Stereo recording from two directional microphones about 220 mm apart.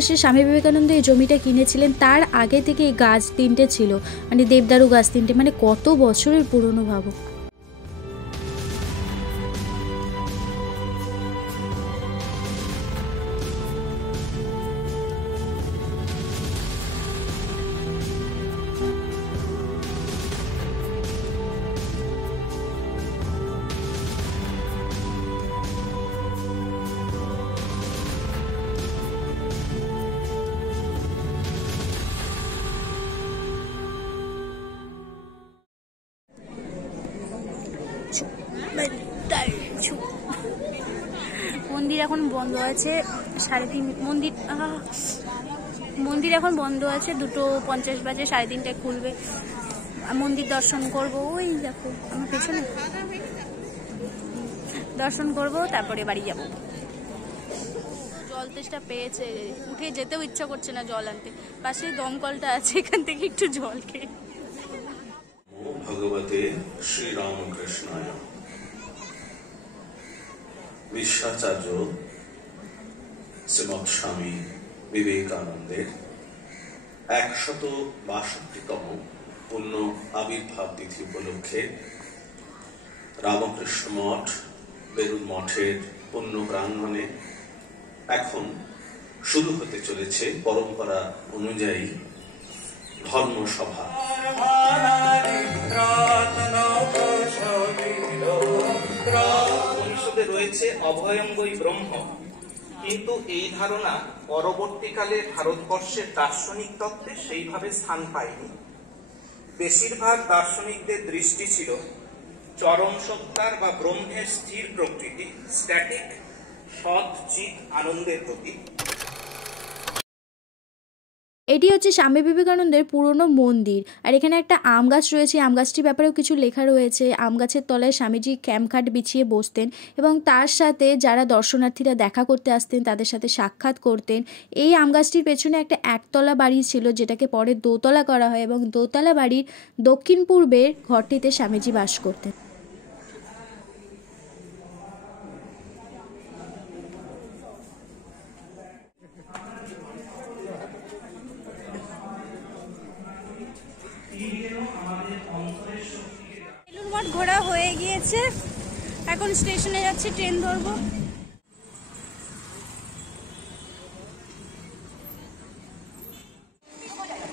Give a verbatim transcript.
সে স্বামী বিবেকানন্দ এই জমিটা কিনেছিলেন তার আগে থেকে এই গাছ তিনটে ছিল, মানে দেবদারু গাছ তিনটে, মানে কত বছরের পুরনো ভাবো। মন্দির এখন বন্ধ আছে সাড়ে তিন মন্দির মন্দির এখন বন্ধ আছে দুটো পঞ্চাশ বাজে, সাড়ে তিনটায় খুলবে। মন্দির দর্শন করব, ওই দেখো আমার পেছনে দর্শন করব, তারপরে বাড়ি যাব। জল তেষ্টা পেয়েছে, উঠে যেতেও ইচ্ছা করছে না জল আনতে, পাশে দমকলটা আছে, এখান থেকে একটু জল খেয়ে। ভগবতে শ্রীরামকৃষ্ণায়। বিশ্বাচার্য শ্রীমৎ স্বামী বিবেকানন্দের একশত বাষট্টিতম পূর্ণ আবির্ভাব তিথি উপলক্ষে রামকৃষ্ণ মঠ বেলুড় মঠের পূর্ণ প্রাঙ্গণে এখন শুরু হতে চলেছে পরম্পরা অনুযায়ী ধর্মসভা। উপনিষদে রয়েছে অভয়ঙ্গই ব্রহ্ম, কিন্তু এই ধারণা পরবর্তীকালে ভারতবর্ষের দার্শনিক তত্ত্বে সেইভাবে স্থান পায়নি। বেশিরভাগ দার্শনিকদের দৃষ্টি ছিল চরম সত্তার বা ব্রহ্মের স্থির প্রকৃতি, স্ট্যাটিক সৎ চিৎ আনন্দের প্রতি। এটি হচ্ছে স্বামী বিবেকানন্দের পুরনো মন্দির, আর এখানে একটা আম গাছ রয়েছে। আম গাছটির ব্যাপারেও কিছু লেখা রয়েছে। আম গাছের তলায় স্বামীজি ক্যাম্পখাট বিছিয়ে বসতেন এবং তার সাথে যারা দর্শনার্থীরা দেখা করতে আসতেন তাদের সাথে সাক্ষাৎ করতেন। এই আম গাছটির পেছনে একটা একতলা বাড়ি ছিল, যেটাকে পরে দোতলা করা হয়, এবং দোতলা বাড়ির দক্ষিণ পূর্বের ঘরটিতে স্বামীজি বাস করতেন। বেলুড় মঠ ঘোরা হয়ে গিয়েছে, এখন স্টেশনে যাচ্ছি, ট্রেন ধরবো।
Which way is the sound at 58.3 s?
5° right (ahead or behind).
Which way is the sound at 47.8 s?
10° right (ahead or behind).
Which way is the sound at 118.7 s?
Centre (ahead or behind).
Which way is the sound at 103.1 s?
30° left (ahead or behind).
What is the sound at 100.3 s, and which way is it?
A man's voice, 35° left (ahead or behind).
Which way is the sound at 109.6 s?
25° right (ahead or behind).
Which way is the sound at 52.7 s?
45° right (ahead or behind).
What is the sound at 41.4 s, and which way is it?
Speech, 10° right (ahead or behind).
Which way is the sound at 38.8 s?
10° right (ahead or behind).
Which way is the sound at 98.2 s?
25° right (ahead or behind).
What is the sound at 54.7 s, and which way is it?
Speech, 10° right (ahead or behind).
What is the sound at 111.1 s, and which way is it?
A man's voice, 50° right (ahead or behind).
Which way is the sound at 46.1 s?
10° right (ahead or behind).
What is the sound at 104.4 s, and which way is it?
A man's voice, 10° left (ahead or behind).